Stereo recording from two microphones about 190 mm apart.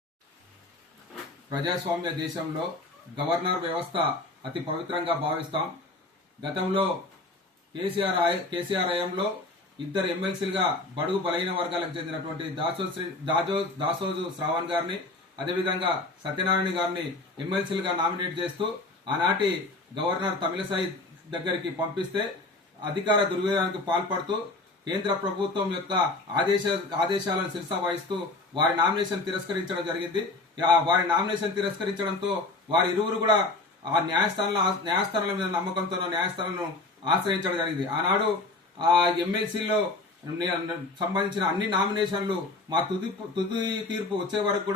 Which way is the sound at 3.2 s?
25° right (ahead or behind).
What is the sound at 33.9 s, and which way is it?
A man's voice, 25° right (ahead or behind).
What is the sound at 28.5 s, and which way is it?
A man's voice, 25° right (ahead or behind).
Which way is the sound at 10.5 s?
25° right (ahead or behind).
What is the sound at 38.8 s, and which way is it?
A man's voice, 25° right (ahead or behind).